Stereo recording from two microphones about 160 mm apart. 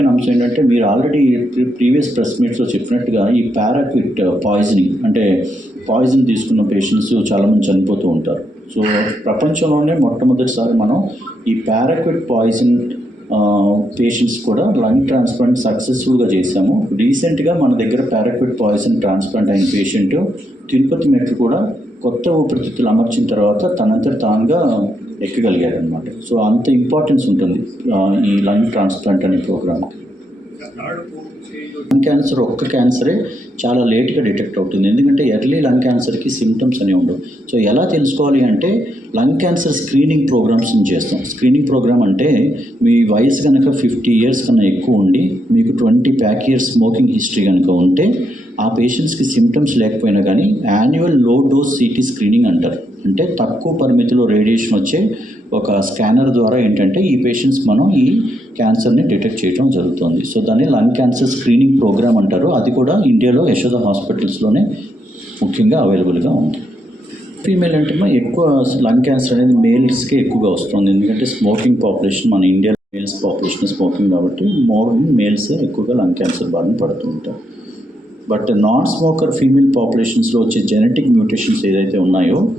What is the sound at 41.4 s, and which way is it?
A man's voice, 50° right (ahead or behind).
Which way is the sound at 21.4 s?
45° right (ahead or behind).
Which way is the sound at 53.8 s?
55° right (ahead or behind).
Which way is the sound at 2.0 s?
50° right (ahead or behind).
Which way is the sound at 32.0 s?
50° right (ahead or behind).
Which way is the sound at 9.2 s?
50° right (ahead or behind).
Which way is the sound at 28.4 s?
50° right (ahead or behind).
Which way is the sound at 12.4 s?
50° right (ahead or behind).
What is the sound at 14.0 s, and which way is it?
A man's voice, 55° right (ahead or behind).